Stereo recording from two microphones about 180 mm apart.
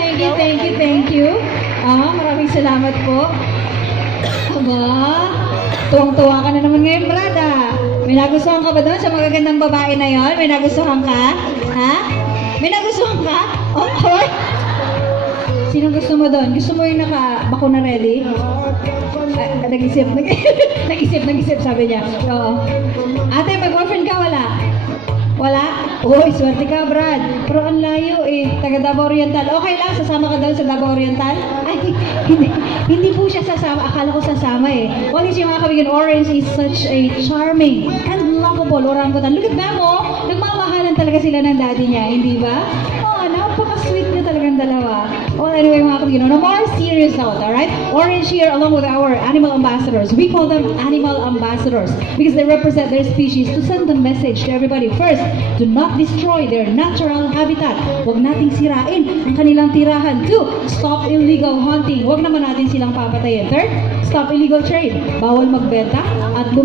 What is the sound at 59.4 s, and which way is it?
Speech, 50° left (ahead or behind).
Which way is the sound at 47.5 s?
50° left (ahead or behind).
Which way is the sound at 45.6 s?
50° left (ahead or behind).